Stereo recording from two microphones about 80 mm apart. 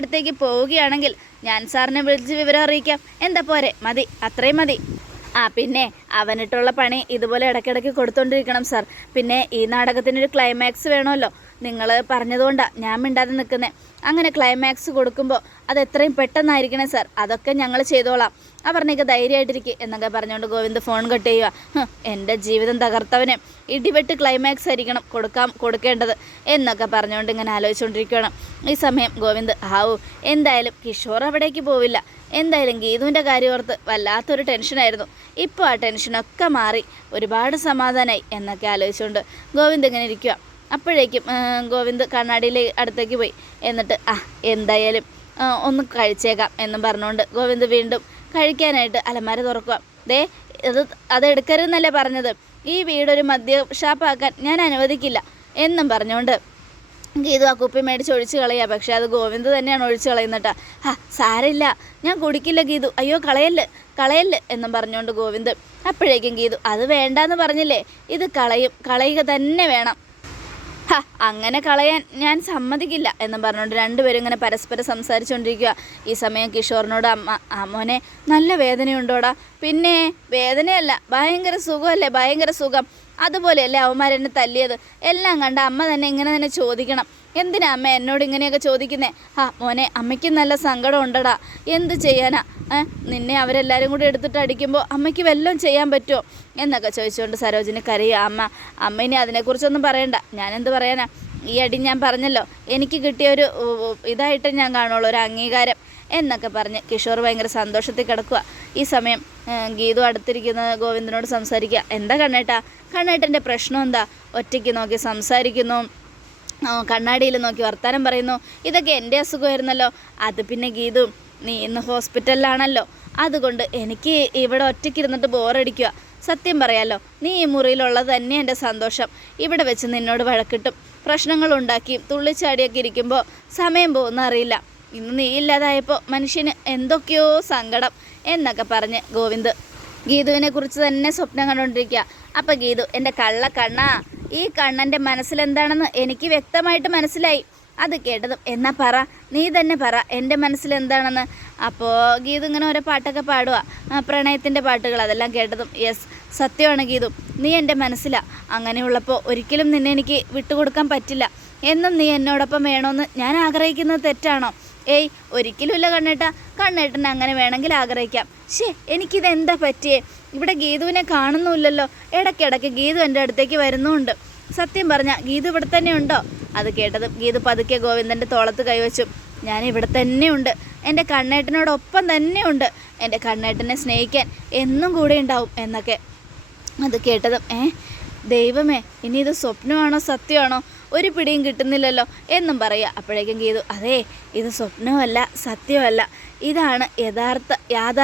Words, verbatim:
അടുത്തേക്ക് പോവുകയാണെങ്കിൽ ഞാൻ സാറിനെ വിളിച്ച് വിവരം അറിയിക്കാം. എന്താ പോരെ? മതി, അത്രയും മതി. ആ പിന്നെ അവനിട്ടുള്ള പണി ഇതുപോലെ ഇടയ്ക്കിടയ്ക്ക് കൊടുത്തോണ്ടിരിക്കണം സാർ. പിന്നെ ഈ നാടകത്തിനൊരു ക്ലൈമാക്സ് വേണമല്ലോ. നിങ്ങൾ പറഞ്ഞതുകൊണ്ടാണ് ഞാൻ മിണ്ടാതെ നിൽക്കുന്നത്. അങ്ങനെ ക്ലൈമാക്സ് കൊടുക്കുമ്പോൾ അത് എത്രയും പെട്ടെന്നായിരിക്കണേ സാർ. അതൊക്കെ ഞങ്ങൾ ചെയ്തോളാം. അപർണയ്ക്ക് ധൈര്യമായിട്ടിരിക്കുക എന്നൊക്കെ പറഞ്ഞുകൊണ്ട് ഗോവിന്ദ് ഫോൺ കട്ട് ചെയ്യുക. എൻ്റെ ജീവിതം തകർത്തവന് ഇടിവെട്ട് ക്ലൈമാക്സ് ആയിരിക്കണം കൊടുക്കാം കൊടുക്കേണ്ടത് എന്നൊക്കെ പറഞ്ഞുകൊണ്ട് ഇങ്ങനെ ആലോചിച്ചുകൊണ്ടിരിക്കുകയാണ്. ഈ സമയം ഗോവിന്ദ് ഹാവു എന്തായാലും കിഷോർ അവിടേക്ക് പോവില്ല. എന്തായാലും ഗീതുവിൻ്റെ കാര്യം ഓർത്ത് വല്ലാത്തൊരു ടെൻഷനായിരുന്നു. ഇപ്പോൾ ആ ടെൻഷനൊക്കെ മാറി ഒരുപാട് സമാധാനമായി എന്നൊക്കെ ആലോചിച്ചുകൊണ്ട് ഗോവിന്ദ് ഇങ്ങനെ ഇരിക്കുക. അപ്പോഴേക്കും ഗോവിന്ദ് കണ്ണാടിയിലെ അടുത്തേക്ക് പോയി. എന്നിട്ട് ആ എന്തായാലും ഒന്ന് കഴിച്ചേക്കാം എന്നും പറഞ്ഞുകൊണ്ട് ഗോവിന്ദ് വീണ്ടും കഴിക്കാനായിട്ട് അലമാര തുറക്കുക. ദേ അത് അതെടുക്കരുതെന്നല്ലേ പറഞ്ഞത്? ഈ വീടൊരു മദ്യ ഷാപ്പാക്കാൻ ഞാൻ അനുവദിക്കില്ല എന്നും പറഞ്ഞുകൊണ്ട് ഗീതു ആ കുപ്പി മേടിച്ച് ഒഴിച്ച് കളയുക. പക്ഷേ അത് ഗോവിന്ദ് തന്നെയാണ് ഒഴിച്ച് കളയുന്നിട്ടാ. ഹാ സാരമില്ല, ഞാൻ കുടിക്കില്ല ഗീതു, അയ്യോ കളയല്ല് കളയല്ല് എന്നും പറഞ്ഞുകൊണ്ട് ഗോവിന്ദ്. അപ്പോഴേക്കും ഗീതു അത് വേണ്ടാന്ന് പറഞ്ഞില്ലേ, ഇത് കളയും കളയുക തന്നെ വേണം. ഹാ അങ്ങനെ കളയാൻ ഞാൻ സമ്മതിക്കില്ല എന്നും പറഞ്ഞുകൊണ്ട് രണ്ടുപേരും ഇങ്ങനെ പരസ്പരം സംസാരിച്ചുകൊണ്ടിരിക്കുക. ഈ സമയം കിഷോറിനോട് അമ്മ അമ്മോനെ നല്ല വേദനയുണ്ടോടാ? പിന്നെ വേദനയല്ല, ഭയങ്കര സുഖമല്ലേ, ഭയങ്കര സുഖം. അതുപോലെയല്ലേ അവന്മാരെന്നെ തല്ലിയത്? എല്ലാം കണ്ട അമ്മ തന്നെ ഇങ്ങനെ തന്നെ ചോദിക്കണം. എന്തിനാ അമ്മ എന്നോട് ഇങ്ങനെയൊക്കെ ചോദിക്കുന്നേ? ആ മോനെ അമ്മയ്ക്ക് നല്ല സങ്കടം ഉണ്ടടാ, എന്ത് ചെയ്യാനാ? ഏഹ് നിന്നെ അവരെല്ലാവരും കൂടി എടുത്തിട്ട് അടിക്കുമ്പോൾ അമ്മയ്ക്ക് വല്ലതും ചെയ്യാൻ പറ്റുമോ എന്നൊക്കെ ചോദിച്ചുകൊണ്ട് സരോജിനി കരയുക. അമ്മ അമ്മ ഇനി അതിനെക്കുറിച്ചൊന്നും പറയണ്ട, ഞാനെന്ത് പറയാനാ? ഈ അടി ഞാൻ പറഞ്ഞല്ലോ, എനിക്ക് കിട്ടിയൊരു ഇതായിട്ട് ഞാൻ കാണുള്ളൂ, ഒരു അംഗീകാരം എന്നൊക്കെ പറഞ്ഞ് കിഷോർ ഭയങ്കര സന്തോഷത്തിൽ കിടക്കുക. ഈ സമയം ഗീതു അടുത്തിരിക്കുന്ന ഗോവിന്ദനോട് സംസാരിക്കുക. എന്താ കണ്ണേട്ടാ, കണ്ണേട്ടൻ്റെ പ്രശ്നം എന്താ? ഒറ്റയ്ക്ക് നോക്കി സംസാരിക്കുന്നു, കണ്ണാടിയിൽ നോക്കി വർത്താനം പറയുന്നു. ഇതൊക്കെ എൻ്റെ അസുഖമായിരുന്നല്ലോ. അത് പിന്നെ ഗീതു നീ ഇന്ന് ഹോസ്പിറ്റലിലാണല്ലോ, അതുകൊണ്ട് എനിക്ക് ഇവിടെ ഒറ്റയ്ക്ക് ഇരുന്നിട്ട് ബോറടിക്കുക. സത്യം പറയാലോ, നീ ഈ മുറിയിലുള്ളത് തന്നെ എൻ്റെ സന്തോഷം. ഇവിടെ വെച്ച് നിന്നോട് വഴക്കിട്ടും പ്രശ്നങ്ങളുണ്ടാക്കിയും തുള്ളിച്ചാടിയൊക്കെ ഇരിക്കുമ്പോൾ സമയം പോകുന്ന അറിയില്ല. ഇന്ന് നീ ഇല്ലാതായപ്പോൾ മനുഷ്യന് എന്തൊക്കെയോ സങ്കടം എന്നൊക്കെ പറഞ്ഞ് ഗോവിന്ദ് ഗീതുവിനെ കുറിച്ച് തന്നെ സ്വപ്നം കണ്ടുകൊണ്ടിരിക്കുക. അപ്പം ഗീതു എൻ്റെ കള്ള കണ്ണാ, ഈ കണ്ണൻ്റെ മനസ്സിലെന്താണെന്ന് എനിക്ക് വ്യക്തമായിട്ട് മനസ്സിലായി. അത് കേട്ടതും എന്നാ പറ, നീ തന്നെ പറ എൻ്റെ മനസ്സിലെന്താണെന്ന്. അപ്പോൾ ഗീതു ഇങ്ങനെ ഓരോ പാട്ടൊക്കെ പാടുക, പ്രണയത്തിൻ്റെ പാട്ടുകൾ. അതെല്ലാം കേട്ടതും യെസ് സത്യമാണ് ഗീതു, നീ എൻ്റെ മനസ്സിലാണ്. അങ്ങനെയുള്ളപ്പോൾ ഒരിക്കലും നിന്നെ എനിക്ക് വിട്ടുകൊടുക്കാൻ പറ്റില്ല. എന്നും നീ എന്നോടൊപ്പം വേണമെന്ന് ഞാൻ ആഗ്രഹിക്കുന്നത് തെറ്റാണോ? ഏയ് ഒരിക്കലുമില്ല കണ്ണേട്ട, കണ്ണേട്ടൻ അങ്ങനെ വേണമെങ്കിൽ ആഗ്രഹിക്കാം. ശേ എനിക്കിതെന്താ പറ്റിയേ? ഇവിടെ ഗീതുവിനെ കാണുന്നുമില്ലല്ലോ. ഇടയ്ക്കിടയ്ക്ക് ഗീതു എൻ്റെ അടുത്തേക്ക് വരുന്നുമുണ്ട്. സത്യം പറഞ്ഞാൽ ഗീതു ഇവിടെ തന്നെ ഉണ്ടോ? അത് കേട്ടതും ഗീതു പതുക്കെ ഗോവിന്ദൻ്റെ തോളത്ത് കൈവച്ചു. ഞാൻ ഇവിടെ തന്നെയുണ്ട്, എൻ്റെ കണ്ണേട്ടനോടൊപ്പം തന്നെയുണ്ട്, എൻ്റെ കണ്ണേട്ടനെ സ്നേഹിക്കാൻ എന്നും കൂടെ ഉണ്ടാവും എന്നൊക്കെ. അത് കേട്ടതും ഏ ദൈവമേ, ഇനി ഇത് സ്വപ്നമാണോ സത്യമാണോ ഒരു പിടിയും കിട്ടുന്നില്ലല്ലോ എന്നും പറയുക. അപ്പോഴേക്കും ഗീതു അതെ ഇത് സ്വപ്നമല്ല സത്യമല്ല, ഇതാണ് യഥാർത്ഥ യാഥാർത്ഥ്യം.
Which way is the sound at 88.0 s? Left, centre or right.
Left.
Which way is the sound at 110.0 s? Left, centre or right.
Left.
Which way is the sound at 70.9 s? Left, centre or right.
Left.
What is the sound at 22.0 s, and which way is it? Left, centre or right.
A woman's voice, left.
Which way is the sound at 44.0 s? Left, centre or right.
Left.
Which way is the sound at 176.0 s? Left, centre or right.
Left.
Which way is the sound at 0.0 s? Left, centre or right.
Left.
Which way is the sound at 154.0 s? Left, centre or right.
Left.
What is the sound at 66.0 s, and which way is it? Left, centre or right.
A woman's voice, left.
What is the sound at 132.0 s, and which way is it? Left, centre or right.
Speech, left.